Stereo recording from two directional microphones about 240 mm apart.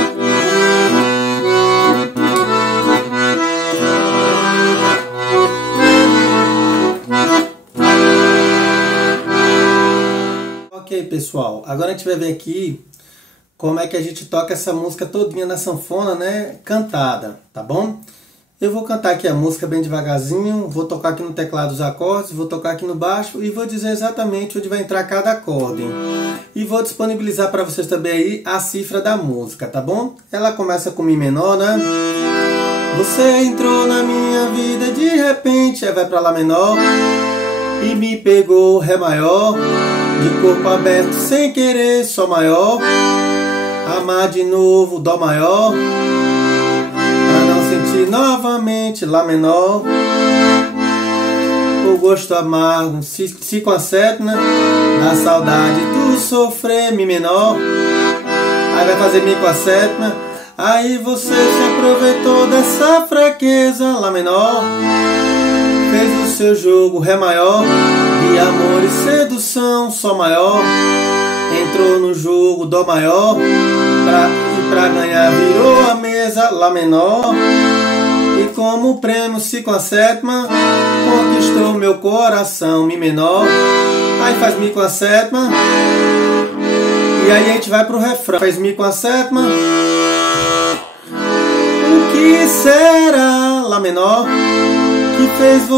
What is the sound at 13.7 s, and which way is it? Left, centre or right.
Speech, centre.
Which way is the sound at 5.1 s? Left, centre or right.
Centre.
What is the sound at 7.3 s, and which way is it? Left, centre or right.
Accordion, centre.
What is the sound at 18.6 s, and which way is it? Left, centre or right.
Speech, centre.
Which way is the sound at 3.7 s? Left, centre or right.
Centre.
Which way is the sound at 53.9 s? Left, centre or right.
Centre.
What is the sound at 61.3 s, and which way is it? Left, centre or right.
Music, centre.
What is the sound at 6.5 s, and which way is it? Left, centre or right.
Accordion, centre.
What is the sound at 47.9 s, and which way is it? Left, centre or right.
Music, centre.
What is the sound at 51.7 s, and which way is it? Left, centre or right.
Music, centre.